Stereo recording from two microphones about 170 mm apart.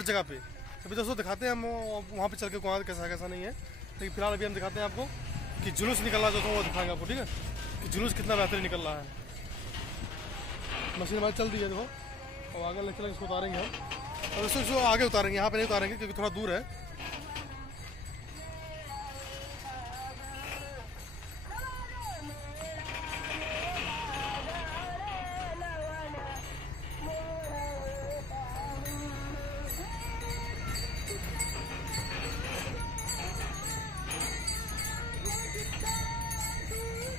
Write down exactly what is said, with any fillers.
जगह पे। अभी दोस्तों दिखाते हैं हम वहाँ पे चल के वहाँ कैसा कैसा नहीं है, लेकिन फिलहाल अभी हम दिखाते हैं आपको कि जुलूस निकल रहा है दोस्तों, वो दिखाएंगे आपको, ठीक है, कि जुलूस कितना बेहतरीन निकल रहा है। मशीन हमारी चल रही है देखो, और आगे ले चलेंगे, इसको उतारेंगे हम, और इसको इसको आगे उतारेंगे, यहाँ पे नहीं उतारेंगे क्योंकि थोड़ा दूर है।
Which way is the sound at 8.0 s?
5° left (ahead or behind).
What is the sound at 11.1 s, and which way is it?
Speech, 35° left (ahead or behind).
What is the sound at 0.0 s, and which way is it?
Speech, centre (ahead or behind).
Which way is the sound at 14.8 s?
5° left (ahead or behind).